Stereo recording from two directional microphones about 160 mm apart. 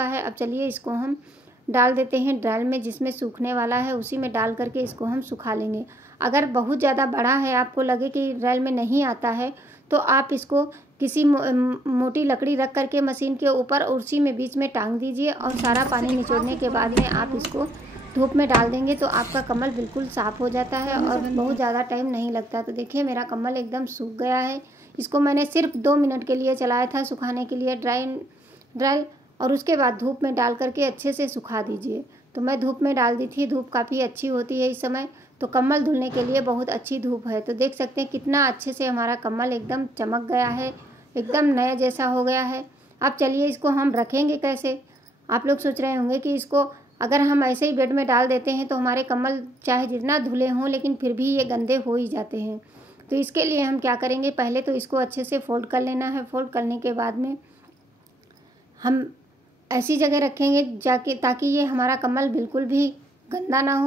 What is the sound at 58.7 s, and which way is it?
A woman's voice, 20° right (ahead or behind).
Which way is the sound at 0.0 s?
15° right (ahead or behind).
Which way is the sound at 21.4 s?
15° right (ahead or behind).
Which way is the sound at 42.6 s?
15° right (ahead or behind).